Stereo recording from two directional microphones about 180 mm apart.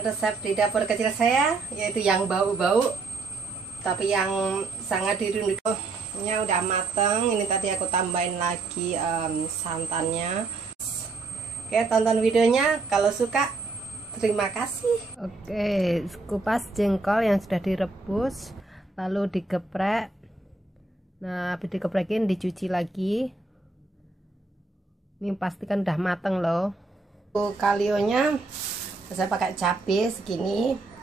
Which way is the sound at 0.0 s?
5° right (ahead or behind).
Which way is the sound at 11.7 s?
Centre (ahead or behind).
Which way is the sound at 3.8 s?
Centre (ahead or behind).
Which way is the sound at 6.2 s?
40° right (ahead or behind).